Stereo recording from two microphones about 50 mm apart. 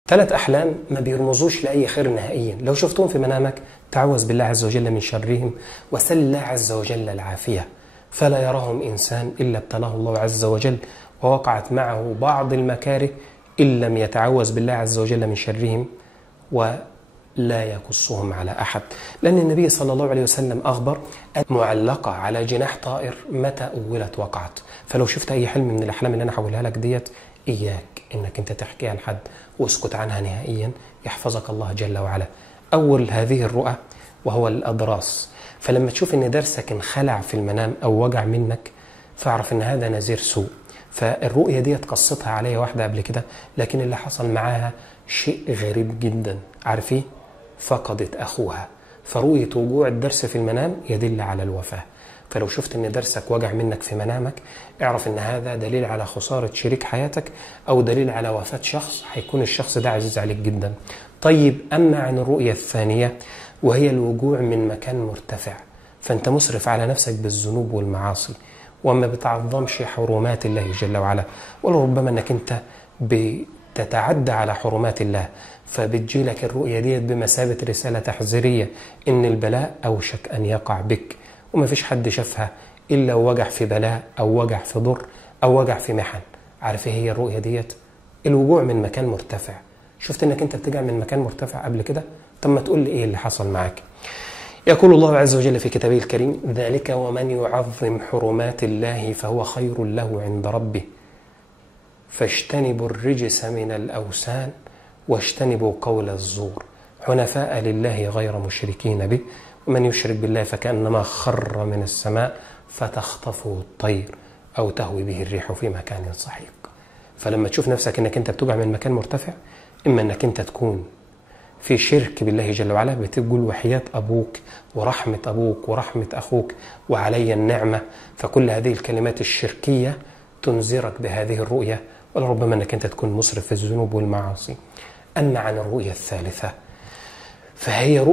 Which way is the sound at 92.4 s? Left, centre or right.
Left.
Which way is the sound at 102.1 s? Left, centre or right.
Left.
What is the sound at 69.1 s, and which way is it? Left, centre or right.
Speech, left.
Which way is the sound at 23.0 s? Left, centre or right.
Left.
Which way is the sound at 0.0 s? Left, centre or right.
Left.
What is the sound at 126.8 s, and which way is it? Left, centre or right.
Speech, centre.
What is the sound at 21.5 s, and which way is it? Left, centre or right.
Speech, left.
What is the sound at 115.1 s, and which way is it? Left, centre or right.
Speech, left.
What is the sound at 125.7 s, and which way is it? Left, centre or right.
Speech, left.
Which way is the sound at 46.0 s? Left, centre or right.
Left.